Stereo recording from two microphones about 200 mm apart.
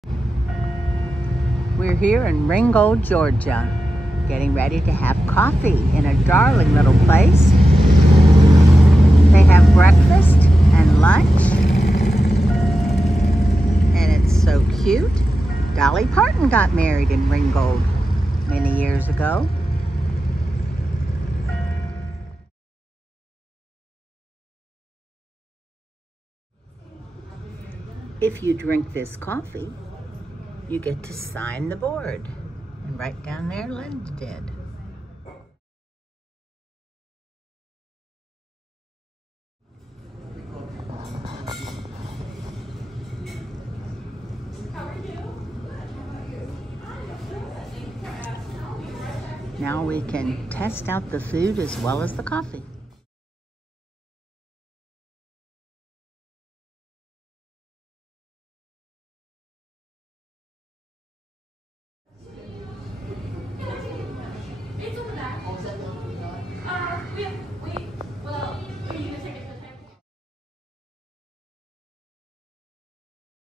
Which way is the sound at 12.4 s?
Centre (ahead or behind).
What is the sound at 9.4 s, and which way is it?
Speech, 5° left (ahead or behind).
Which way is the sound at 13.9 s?
Centre (ahead or behind).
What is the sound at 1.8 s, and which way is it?
Speech, 5° left (ahead or behind).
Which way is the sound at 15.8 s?
Centre (ahead or behind).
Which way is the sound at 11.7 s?
55° left (ahead or behind).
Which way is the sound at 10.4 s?
5° left (ahead or behind).